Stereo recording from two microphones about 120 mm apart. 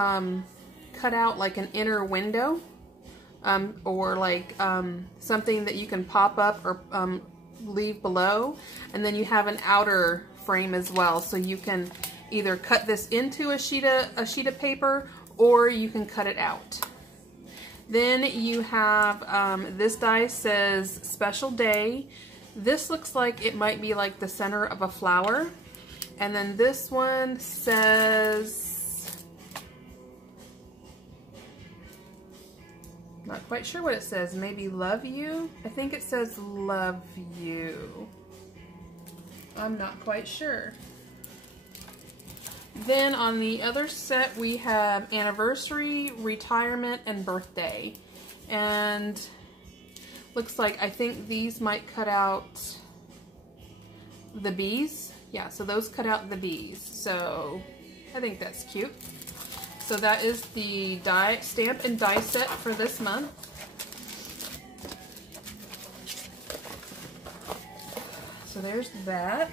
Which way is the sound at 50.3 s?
35° left (ahead or behind).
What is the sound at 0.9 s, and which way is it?
A woman's voice, 30° left (ahead or behind).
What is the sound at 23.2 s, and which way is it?
Speech, 20° left (ahead or behind).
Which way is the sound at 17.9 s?
30° left (ahead or behind).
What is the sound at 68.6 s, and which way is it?
Speech, 30° left (ahead or behind).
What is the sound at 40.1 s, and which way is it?
Speech, 90° left.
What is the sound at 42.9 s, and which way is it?
Speech, 35° left (ahead or behind).